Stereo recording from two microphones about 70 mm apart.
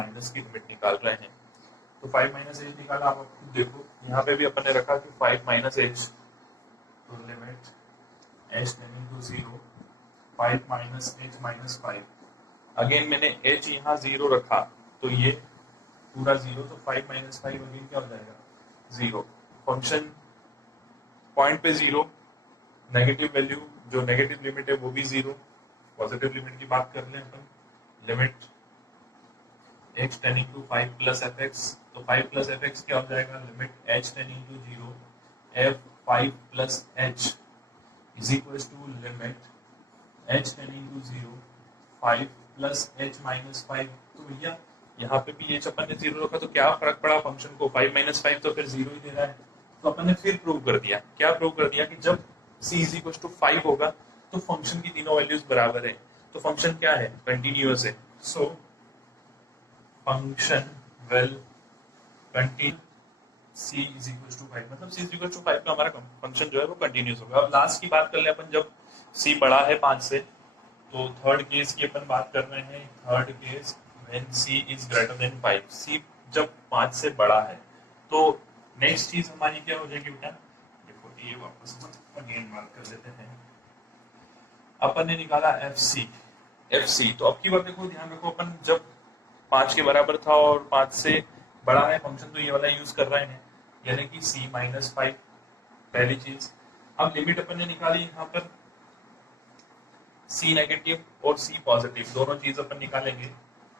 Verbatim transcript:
Minus की limit निकाल रहे हैं। तो फाइव माइनस एच निकाला, आप खुद देखो यहाँ पे भी अपन ने रखा कि फाइव माइनस एच, तो limit H tending to zero, five minus H minus five. Again मैंने एच यहाँ जीरो रखा तो ये पूरा जीरो, तो फाइव माइनस फाइव अगेन क्या हो जाएगा जीरो। फंक्शन पॉइंट पे जीरो, नेगेटिव वैल्यू जो नेगेटिव लिमिट है वो भी जीरो। पॉजिटिव लिमिट की बात कर लें अपन, limit h tending to five plus F x, तो फाइव प्लस एफ एक्स क्या हो जाएगा, limit h tending to zero f five plus h is equal to limit h tending to zero five plus h minus five. तो भैया यहाँ पे भी h अपन ने जीरो रखा तो क्या फर्क पड़ा फंक्शन को, फाइव माइनस फाइव तो फिर जीरो ही दे रहा है। तो अपन ने फिर प्रूव कर दिया, क्या प्रूव कर दिया कि जब c is equal to five होगा तो फंक्शन की तीनों वैल्यूज बराबर है। तो फंक्शन क्या है, कंटिन्यूअस है। So function will continue c is equal to five, मतलब c is equal to five का हमारा फंक्शन जो है वो कंटिन्यूअस होगा। अब लास्ट की बात कर ले अपन, जब c बड़ा है पांच से, तो थर्ड केस की अपन बात कर रहे हैं। Third case when c is greater than five, c जब पांच से बड़ा है तो नेक्स्ट चीज हमारी क्या हो जाएगी बेटा, देखो ये वापस अगेन बात कर लेते हैं। अपन ने निकाला एफ सी, एफ सी तो अब की बात देखो, ध्यान रखो अपन जब पांच के बराबर था और पांच से बड़ा है फंक्शन, तो ये वाला यूज कर रहे हैं, यानी कि c माइनस फाइव, पहली चीज। अब लिमिट अपन ने निकाली यहाँ पर c नेगेटिव और c पॉजिटिव, दोनों चीज अपन निकालेंगे।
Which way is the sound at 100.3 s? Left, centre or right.
Left.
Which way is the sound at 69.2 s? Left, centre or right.
Left.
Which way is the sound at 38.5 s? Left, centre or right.
Left.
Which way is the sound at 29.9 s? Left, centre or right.
Left.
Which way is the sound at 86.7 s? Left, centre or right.
Left.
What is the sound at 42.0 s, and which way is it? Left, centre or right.
A man's voice, left.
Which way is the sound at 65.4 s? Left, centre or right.
Left.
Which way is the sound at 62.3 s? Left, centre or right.
Left.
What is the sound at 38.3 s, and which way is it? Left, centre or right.
Speech, left.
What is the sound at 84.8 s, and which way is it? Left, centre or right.
Speech, left.